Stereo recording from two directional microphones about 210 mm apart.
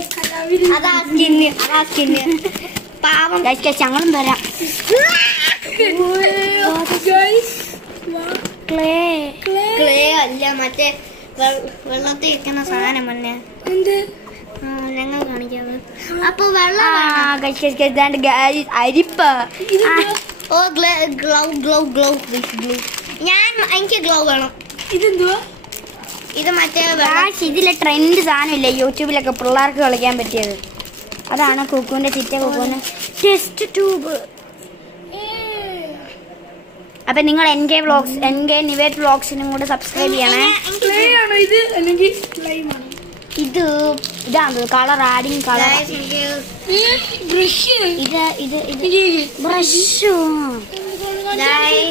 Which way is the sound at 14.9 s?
40° left (ahead or behind).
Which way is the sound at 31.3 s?
15° left (ahead or behind).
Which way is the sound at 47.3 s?
25° left (ahead or behind).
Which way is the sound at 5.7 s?
55° left (ahead or behind).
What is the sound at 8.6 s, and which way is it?
Speech, centre (ahead or behind).